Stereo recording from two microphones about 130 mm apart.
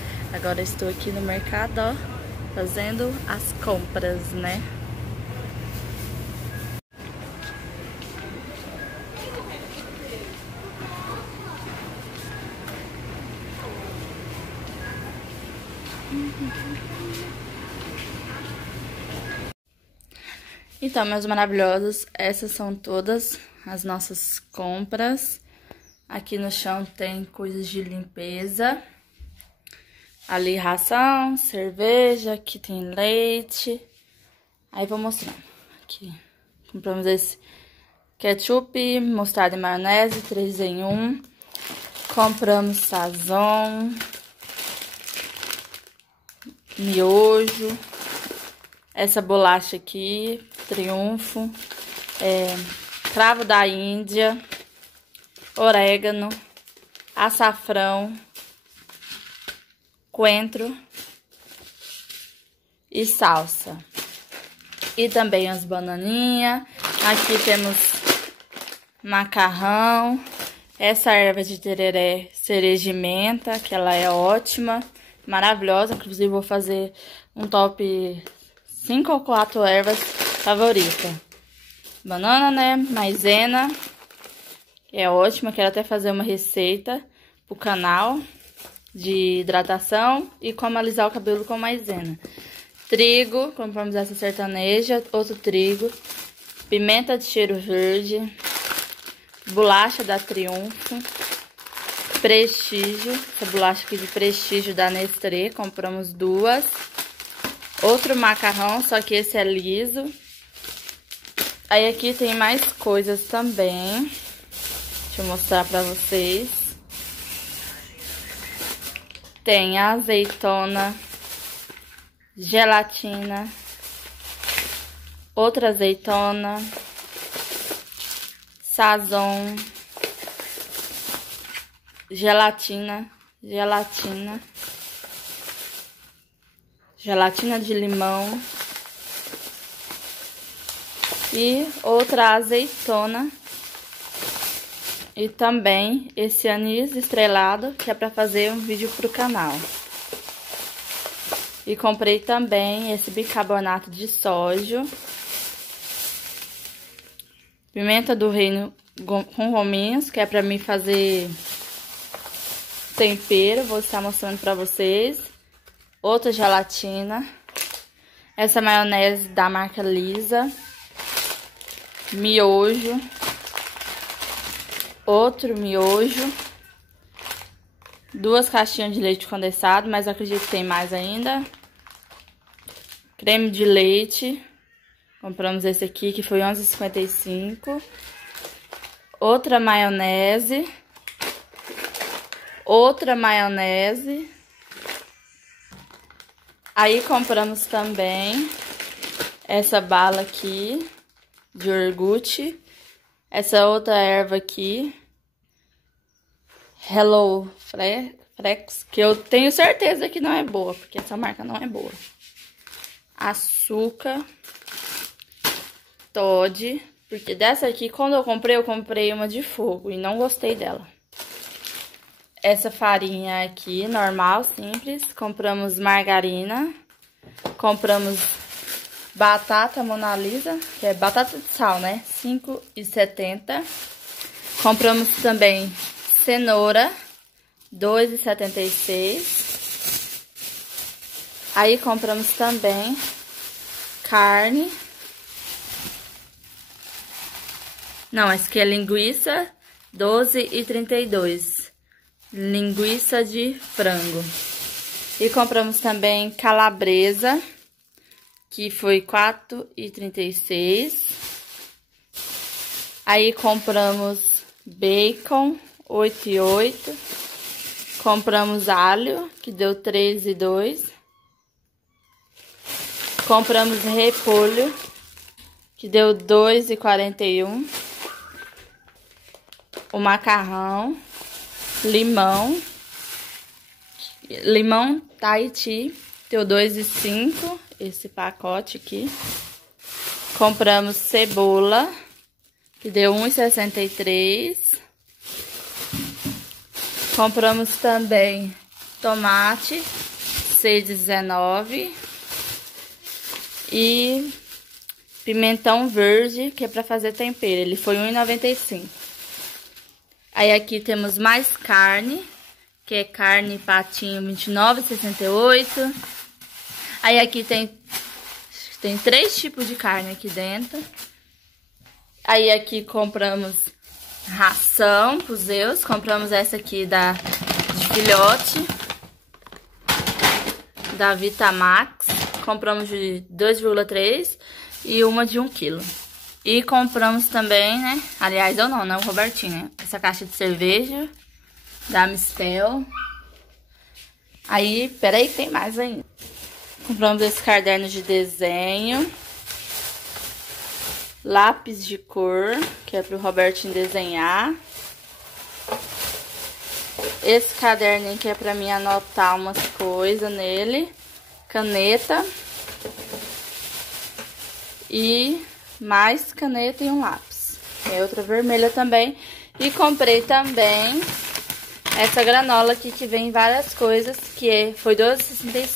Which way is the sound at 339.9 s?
Centre (ahead or behind).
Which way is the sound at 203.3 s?
15° right (ahead or behind).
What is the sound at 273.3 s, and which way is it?
Speech, 15° right (ahead or behind).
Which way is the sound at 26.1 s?
5° left (ahead or behind).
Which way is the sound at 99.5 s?
10° right (ahead or behind).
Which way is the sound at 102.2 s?
10° right (ahead or behind).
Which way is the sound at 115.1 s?
10° right (ahead or behind).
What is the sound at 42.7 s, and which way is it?
Speech, 5° right (ahead or behind).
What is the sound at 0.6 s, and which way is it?
Speech, 40° right (ahead or behind).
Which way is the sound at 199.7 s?
10° right (ahead or behind).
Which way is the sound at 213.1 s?
5° right (ahead or behind).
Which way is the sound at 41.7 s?
30° right (ahead or behind).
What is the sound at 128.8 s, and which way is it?
Speech, 10° right (ahead or behind).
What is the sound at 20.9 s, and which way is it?
Speech, 5° right (ahead or behind).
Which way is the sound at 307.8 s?
10° left (ahead or behind).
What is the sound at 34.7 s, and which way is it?
Speech, 30° right (ahead or behind).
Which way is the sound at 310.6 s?
5° right (ahead or behind).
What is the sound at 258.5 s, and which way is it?
Speech, 5° right (ahead or behind).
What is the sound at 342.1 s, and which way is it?
A woman's voice, 20° right (ahead or behind).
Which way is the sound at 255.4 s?
20° right (ahead or behind).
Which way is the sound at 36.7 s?
10° right (ahead or behind).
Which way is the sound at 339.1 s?
15° right (ahead or behind).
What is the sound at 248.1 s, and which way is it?
Speech, 10° right (ahead or behind).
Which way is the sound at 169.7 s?
20° right (ahead or behind).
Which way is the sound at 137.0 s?
15° right (ahead or behind).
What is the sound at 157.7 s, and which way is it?
Speech, 5° right (ahead or behind).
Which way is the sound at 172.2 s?
5° right (ahead or behind).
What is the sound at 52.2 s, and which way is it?
Speech, 10° right (ahead or behind).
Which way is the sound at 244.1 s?
30° right (ahead or behind).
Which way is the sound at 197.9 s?
10° right (ahead or behind).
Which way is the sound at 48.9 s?
10° right (ahead or behind).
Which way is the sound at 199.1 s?
10° right (ahead or behind).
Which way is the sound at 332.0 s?
10° right (ahead or behind).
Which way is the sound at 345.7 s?
15° right (ahead or behind).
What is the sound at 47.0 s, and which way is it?
Speech, 10° right (ahead or behind).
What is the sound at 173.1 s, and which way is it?
Crumpling, 25° right (ahead or behind).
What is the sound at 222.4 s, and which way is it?
A woman's voice, 5° right (ahead or behind).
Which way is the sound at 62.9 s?
15° right (ahead or behind).